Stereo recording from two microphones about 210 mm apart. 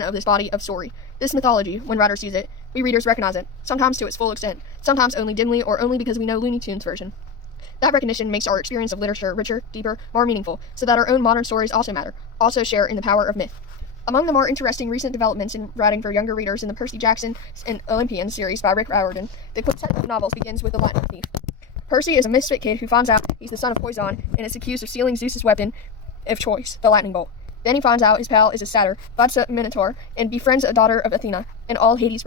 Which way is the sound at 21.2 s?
45° left (ahead or behind).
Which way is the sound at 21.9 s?
20° left (ahead or behind).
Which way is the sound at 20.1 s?
5° left (ahead or behind).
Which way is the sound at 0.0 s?
15° left (ahead or behind).